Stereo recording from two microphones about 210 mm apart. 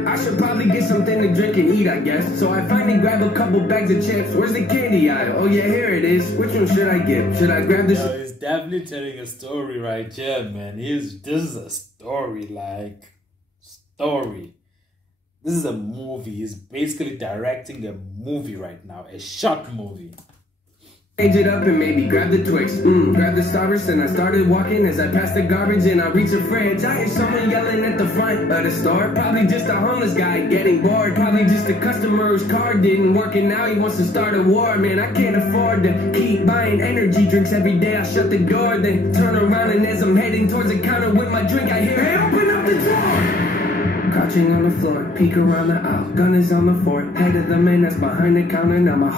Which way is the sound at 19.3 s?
Centre (ahead or behind).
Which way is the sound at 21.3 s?
45° left (ahead or behind).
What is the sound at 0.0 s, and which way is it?
Speech, 55° left (ahead or behind).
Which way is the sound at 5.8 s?
45° left (ahead or behind).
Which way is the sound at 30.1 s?
50° left (ahead or behind).